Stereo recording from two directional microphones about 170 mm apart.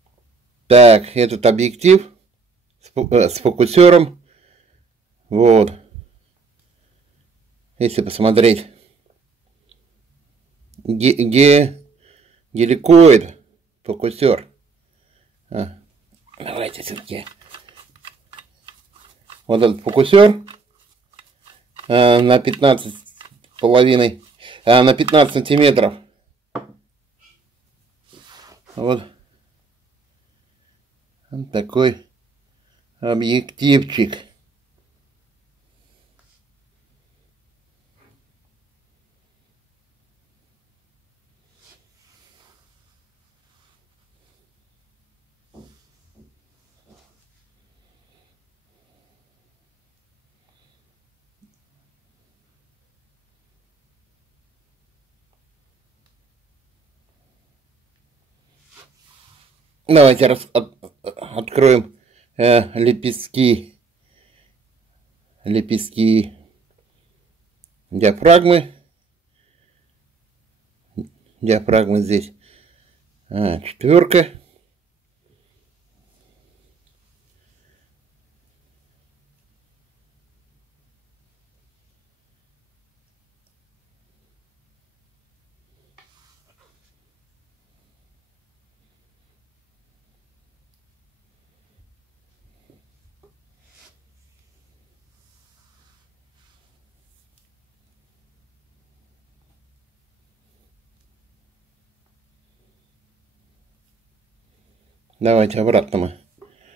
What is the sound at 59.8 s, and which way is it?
Speech, 35° right (ahead or behind).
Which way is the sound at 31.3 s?
25° right (ahead or behind).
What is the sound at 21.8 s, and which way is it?
Speech, 30° right (ahead or behind).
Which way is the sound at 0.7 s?
40° right (ahead or behind).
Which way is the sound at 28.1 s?
25° right (ahead or behind).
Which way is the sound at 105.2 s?
40° right (ahead or behind).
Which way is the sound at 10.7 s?
40° right (ahead or behind).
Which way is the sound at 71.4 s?
40° right (ahead or behind).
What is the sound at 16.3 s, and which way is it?
Speech, 35° right (ahead or behind).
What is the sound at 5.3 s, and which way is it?
Speech, 40° right (ahead or behind).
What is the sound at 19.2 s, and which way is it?
Speech, 30° right (ahead or behind).